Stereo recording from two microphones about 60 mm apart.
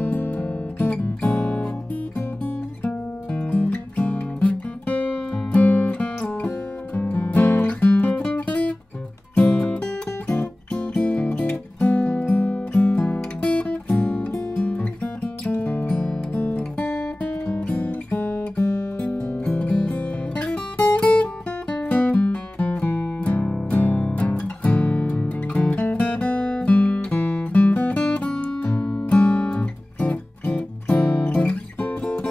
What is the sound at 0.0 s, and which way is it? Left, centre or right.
Music, left.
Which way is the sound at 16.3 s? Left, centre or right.
Left.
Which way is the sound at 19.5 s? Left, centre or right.
Left.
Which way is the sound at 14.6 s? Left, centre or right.
Centre.